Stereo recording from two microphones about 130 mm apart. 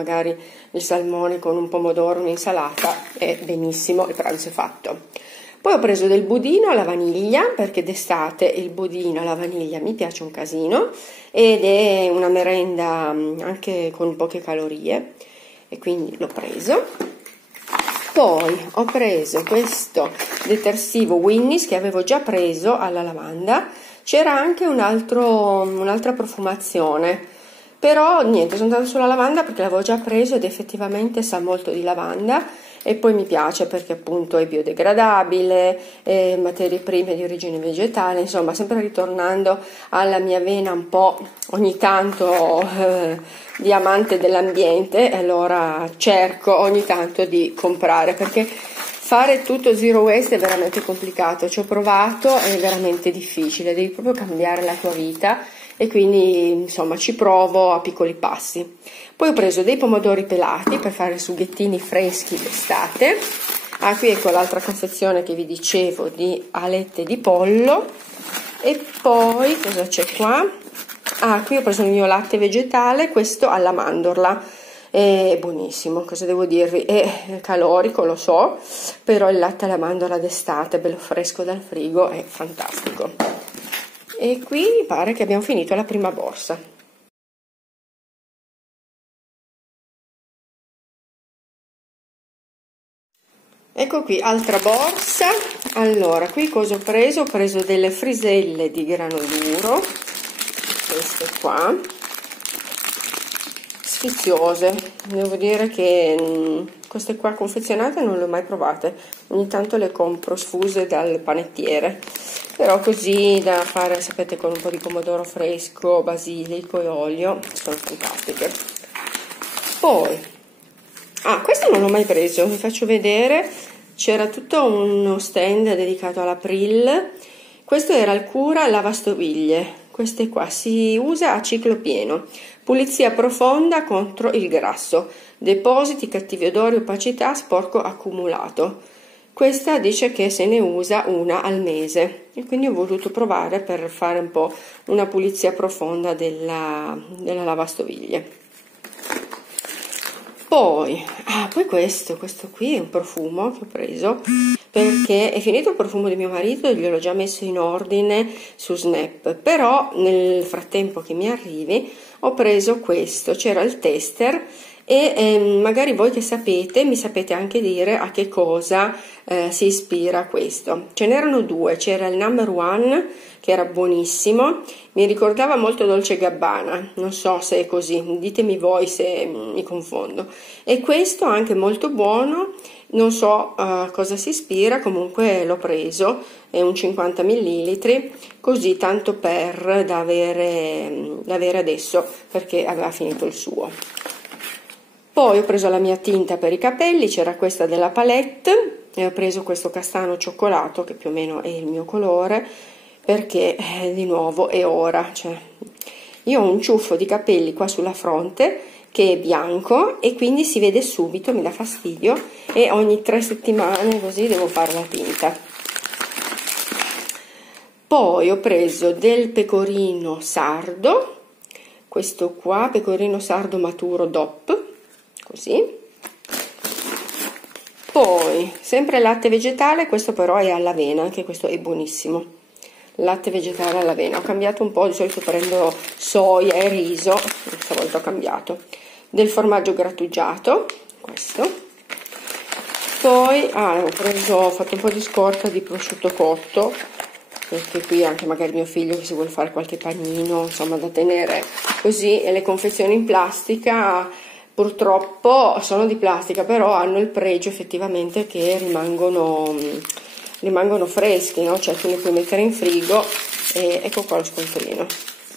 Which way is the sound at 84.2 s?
5° left (ahead or behind).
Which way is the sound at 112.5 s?
15° left (ahead or behind).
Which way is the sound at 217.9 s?
Centre (ahead or behind).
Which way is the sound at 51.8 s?
20° left (ahead or behind).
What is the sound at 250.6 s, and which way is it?
Speech, 10° left (ahead or behind).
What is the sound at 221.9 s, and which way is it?
Speech, centre (ahead or behind).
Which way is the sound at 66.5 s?
Centre (ahead or behind).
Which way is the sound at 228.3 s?
Centre (ahead or behind).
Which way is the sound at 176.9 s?
Centre (ahead or behind).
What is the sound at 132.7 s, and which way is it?
Speech, centre (ahead or behind).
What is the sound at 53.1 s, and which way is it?
Speech, 10° left (ahead or behind).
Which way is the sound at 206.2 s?
5° left (ahead or behind).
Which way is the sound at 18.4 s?
Centre (ahead or behind).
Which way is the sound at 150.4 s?
Centre (ahead or behind).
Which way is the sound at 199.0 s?
Centre (ahead or behind).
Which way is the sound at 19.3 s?
15° left (ahead or behind).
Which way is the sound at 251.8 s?
Centre (ahead or behind).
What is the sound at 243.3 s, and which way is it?
Speech, centre (ahead or behind).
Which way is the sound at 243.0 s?
5° left (ahead or behind).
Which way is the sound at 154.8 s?
Centre (ahead or behind).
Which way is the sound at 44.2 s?
Centre (ahead or behind).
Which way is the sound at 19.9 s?
Centre (ahead or behind).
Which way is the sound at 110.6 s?
Centre (ahead or behind).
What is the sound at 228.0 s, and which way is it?
Speech, 10° left (ahead or behind).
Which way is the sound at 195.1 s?
Centre (ahead or behind).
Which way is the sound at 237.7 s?
10° right (ahead or behind).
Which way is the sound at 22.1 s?
Centre (ahead or behind).